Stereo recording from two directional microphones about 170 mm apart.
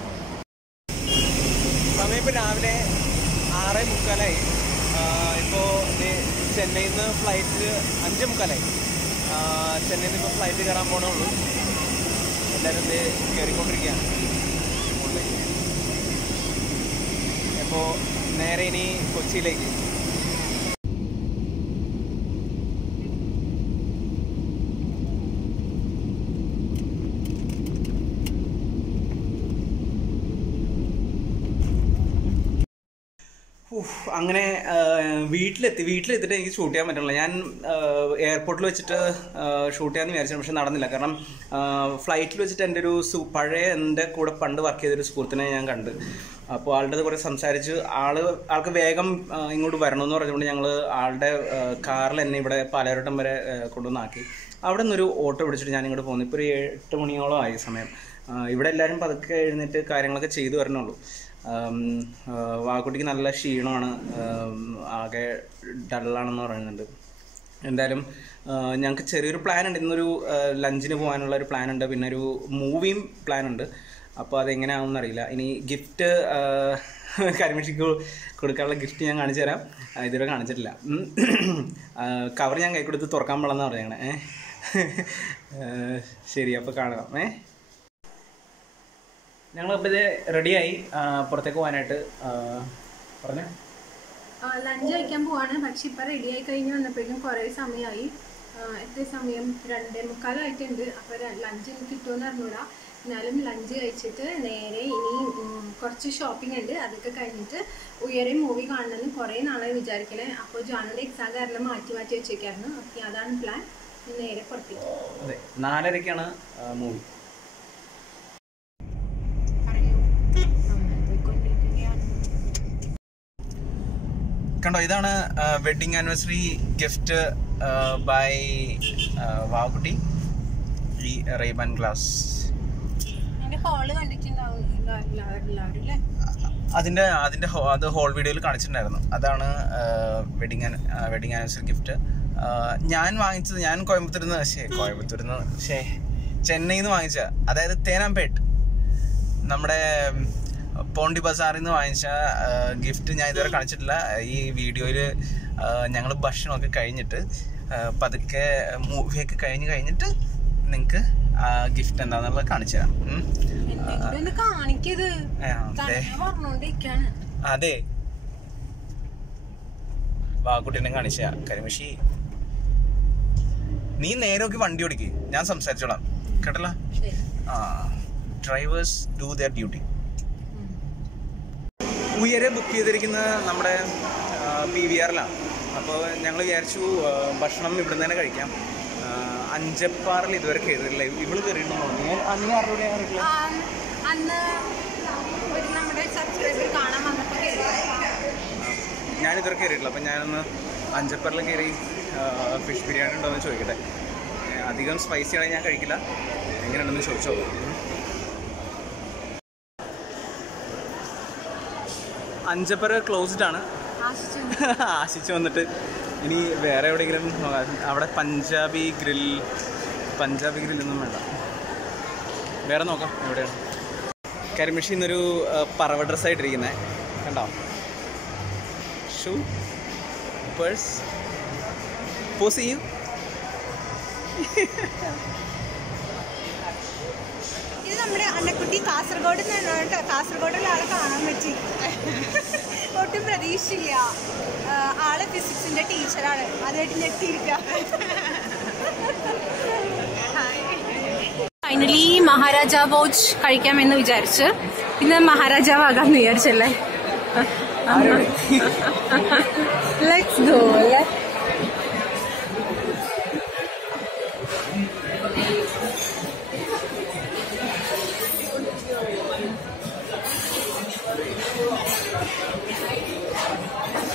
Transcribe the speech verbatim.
സമയം ഇപ്പോൾ രാവിലെ ആറേ മുക്കാലായി. ഇപ്പോൾ ചെന്നൈയിൽ നിന്ന് ഫ്ലൈറ്റ് അഞ്ചേ മുക്കാലായി. ചെന്നൈയിൽ നിന്ന് ഇപ്പോൾ ഫ്ലൈറ്റ് കയറാൻ പോകണേ ഉള്ളൂ. എല്ലാവരും ഇത് കയറിക്കൊണ്ടിരിക്കുകയാണ്. അപ്പോൾ നേരെ ഇനി കൊച്ചിയിലേക്ക്. അങ്ങനെ വീട്ടിലെത്തി വീട്ടിലെത്തിയിട്ട് എനിക്ക് ഷൂട്ട് ചെയ്യാൻ പറ്റില്ല. ഞാൻ എയർപോർട്ടിൽ വെച്ചിട്ട് ഷൂട്ട് ചെയ്യാമെന്ന് വിചാരിച്ചു, പക്ഷെ നടന്നില്ല. കാരണം ഫ്ലൈറ്റിൽ വെച്ചിട്ട് എൻ്റെ ഒരു സു പഴയ എൻ്റെ കൂടെ പണ്ട് വർക്ക് ചെയ്തൊരു സുഹൃത്തിനെ ഞാൻ കണ്ട്. അപ്പോൾ ആളുടെ കുറേ സംസാരിച്ച് ആള് ആൾക്ക് വേഗം ഇങ്ങോട്ട് വരണമെന്ന് പറഞ്ഞുകൊണ്ട് ഞങ്ങൾ ആളുടെ കാറിൽ എന്നെ ഇവിടെ പാലാരിവട്ടം വരെ കൊണ്ടുവന്നാക്കി. അവിടെ നിന്നൊരു ഓട്ടോ പിടിച്ചിട്ട് ഞാൻ ഇങ്ങോട്ട് പോകുന്നു. ഇപ്പോൾ ഒരു എട്ട് മണിയോളം ആയി സമയം. ഇവിടെ എല്ലാവരും പതുക്കെ എഴുന്നേറ്റ് കാര്യങ്ങളൊക്കെ ചെയ്തു വരണുള്ളൂ. വാക്കുട്ടിക്ക് നല്ല ക്ഷീണമാണ്, ആകെ ഡള്ളാണെന്ന് പറയുന്നുണ്ട്. എന്തായാലും ഞങ്ങൾക്ക് ചെറിയൊരു പ്ലാൻ ഉണ്ട്. ഇന്നൊരു ലഞ്ചിന് പോകാനുള്ള ഒരു പ്ലാൻ ഉണ്ട്, പിന്നെ ഒരു മൂവിയും പ്ലാൻ ഉണ്ട്. അപ്പോൾ അതെങ്ങനെയാണെന്ന് അറിയില്ല. ഇനി ഗിഫ്റ്റ് കരിമിഷിക്ക് കൊടുക്കാനുള്ള ഗിഫ്റ്റ് ഞാൻ കാണിച്ചു തരാം. ഇതുവരെ കാണിച്ചിട്ടില്ല. കവർ ഞാൻ കൈ കൊടുത്ത് തുറക്കാൻ പാടില്ലെന്ന് പറഞ്ഞാണ്. ഏഹ് ശരി, അപ്പോൾ കാണാം. ഏ ഞങ്ങളിപ്പോൾ ഇത് റെഡിയായി പുറത്തേക്ക് പോകാനായിട്ട്. പറഞ്ഞേ ലഞ്ച് കഴിക്കാൻ പോവാണ്. പക്ഷെ ഇപ്പം റെഡിയായി കഴിഞ്ഞ് വന്നപ്പോഴേക്കും കുറേ സമയമായി. എത്ര സമയം? രണ്ടേ മുക്കാലായിട്ടുണ്ട്. അപ്പോൾ ലഞ്ച് കിട്ടുമെന്ന് അറിഞ്ഞൂടാ. എന്നാലും ലഞ്ച് കഴിച്ചിട്ട് നേരെ ഇനി കുറച്ച് ഷോപ്പിംഗ് ഉണ്ട്. അതൊക്കെ കഴിഞ്ഞിട്ട് ഉയരെ മൂവി കാണണമെന്ന് കുറേ നാളെ വിചാരിക്കണേ. അപ്പോൾ ജാനുടെ എക്സാം കാരണം മാറ്റി മാറ്റി വെച്ചേക്കായിരുന്നു. ഓക്കെ, അതാണ് പ്ലാൻ. നേരെ പുറത്തേക്ക്. അതെ, നാലരയ്ക്കാണ് മൂവി. കണ്ടോ, ഇതാണ് വെഡിങ് ആനിവേഴ്സറി ഗിഫ്റ്റ് ബൈ വാക്കുട്ടി. ഈ റേബൻ ഗ്ലാസ് അതിന്റെ അതിന്റെ അത് ഹോൾ വീഡിയോയിൽ കാണിച്ചിട്ടുണ്ടായിരുന്നു. അതാണ് വെഡിങ് വെഡിങ് ആനിവേഴ്സറി ഗിഫ്റ്റ്. ഞാൻ വാങ്ങിച്ചത് ഞാൻ കോയമ്പത്തൂരിൽ നിന്ന് ശേ കോയമ്പത്തൂരിൽ നിന്ന് ശേ ചെന്നൈയിൽ നിന്ന് വാങ്ങിച്ച, അതായത് തേനാമ്പേട്ട് നമ്മുടെ പോണ്ടി ബസാറിൽ നിന്ന് വാങ്ങിച്ച ഗിഫ്റ്റ് ഞാൻ ഇതുവരെ കാണിച്ചിട്ടില്ല. ഈ വീഡിയോയിൽ ഞങ്ങൾ ഭക്ഷണമൊക്കെ കഴിഞ്ഞിട്ട് പതുക്കെ മൂവിയൊക്കെ കഴിഞ്ഞ് കഴിഞ്ഞിട്ട് നിങ്ങൾക്ക് ആ ഗിഫ്റ്റ് എന്താണെന്നുള്ളത് കാണിച്ചു തരാം. അതെ, വാക്കുട്ടിനെ കാണിച്ച കരിമിഷി. നീ നേരെ നോക്കി വണ്ടി ഓടിക്ക്, ഞാൻ സംസാരിച്ചോളാം കേട്ടല്ലോ. ആ, drivers do there duty. Uyare book ചെയ്തിരിക്കുന്ന നമ്മുടെ പി വി ആറിലാണ്. അപ്പോൾ ഞങ്ങൾ വിചാരിച്ചു ഭക്ഷണം ഇവിടെ നിന്ന് തന്നെ കഴിക്കാം. അഞ്ചപ്പാറിൽ ഇതുവരെ കയറിയില്ല. ഇവള് കയറിയിട്ടുണ്ടോ? അന്ന് ആരുടെ ഞാനിതുവരെ കയറിയിട്ടില്ല. അപ്പം ഞാനൊന്ന് അഞ്ചപ്പാറിൽ കയറി ഫിഷ് ബിരിയാണി ഉണ്ടോ എന്ന് ചോദിക്കട്ടെ. അധികം സ്പൈസി ആണെങ്കിൽ ഞാൻ കഴിക്കില്ല. എങ്ങനെയുണ്ടെന്ന് ചോദിച്ചോ. അഞ്ചപ്പറ ക്ലോസ്ഡ് ആണ്. ആശിച്ച് വന്നിട്ട് ഇനി വേറെ എവിടെയെങ്കിലും അവിടെ പഞ്ചാബി ഗ്രിൽ പഞ്ചാബി ഗ്രില്ലൊന്നും വേണ്ട, വേറെ നോക്കാം എവിടെയാണ്. കരിമിഷി എന്നൊരു പറവ ഡ്രസ്സായിട്ടിരിക്കുന്നത് കണ്ടോ. ഷൂ പേഴ്സ് പോസ് ചെയ്യൂ. ഇത് നമ്മുടെ അന്നക്കുട്ടി കാസർഗോഡ് നിന്നാണ് കേട്ടോ. കാസർഗോഡുള്ള ആളെ കാണാൻ പറ്റി. ഒട്ടും പ്രതീക്ഷയില്ല. ആള് ഫിസിക്സിന്റെ ടീച്ചറാണ്. അതായിട്ട് ഞെട്ടിയിരിക്കാം. ഫൈനലി മഹാരാജാ വോജ് കഴിക്കാമെന്ന് വിചാരിച്ച് ഇന്ന് മഹാരാജാവാകാമെന്ന് വിചാരിച്ചല്ലേ. ലെറ്റ്സ് ഗോ അല്ലേ.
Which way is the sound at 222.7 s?
5° right (ahead or behind).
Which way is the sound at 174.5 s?
15° left (ahead or behind).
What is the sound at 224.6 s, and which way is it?
Speech, 5° right (ahead or behind).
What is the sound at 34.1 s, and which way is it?
Speech, centre (ahead or behind).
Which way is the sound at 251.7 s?
Centre (ahead or behind).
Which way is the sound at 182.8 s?
20° left (ahead or behind).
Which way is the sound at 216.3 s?
20° right (ahead or behind).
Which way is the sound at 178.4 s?
10° left (ahead or behind).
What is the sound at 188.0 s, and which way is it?
Speech, 15° left (ahead or behind).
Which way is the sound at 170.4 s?
35° left (ahead or behind).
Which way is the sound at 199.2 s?
15° left (ahead or behind).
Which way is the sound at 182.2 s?
20° left (ahead or behind).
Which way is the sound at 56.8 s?
10° right (ahead or behind).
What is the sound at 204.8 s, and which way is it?
Speech, 15° left (ahead or behind).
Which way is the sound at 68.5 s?
5° left (ahead or behind).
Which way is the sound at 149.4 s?
10° left (ahead or behind).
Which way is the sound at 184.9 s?
15° left (ahead or behind).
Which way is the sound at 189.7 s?
20° left (ahead or behind).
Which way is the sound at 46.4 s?
5° left (ahead or behind).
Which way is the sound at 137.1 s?
10° left (ahead or behind).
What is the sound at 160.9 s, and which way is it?
Speech, 10° left (ahead or behind).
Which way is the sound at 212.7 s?
5° right (ahead or behind).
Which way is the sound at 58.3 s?
10° left (ahead or behind).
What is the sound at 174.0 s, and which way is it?
Speech, 35° left (ahead or behind).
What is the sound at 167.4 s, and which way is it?
Speech, 40° left (ahead or behind).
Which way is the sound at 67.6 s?
5° left (ahead or behind).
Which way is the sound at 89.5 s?
Centre (ahead or behind).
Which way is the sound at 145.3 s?
5° left (ahead or behind).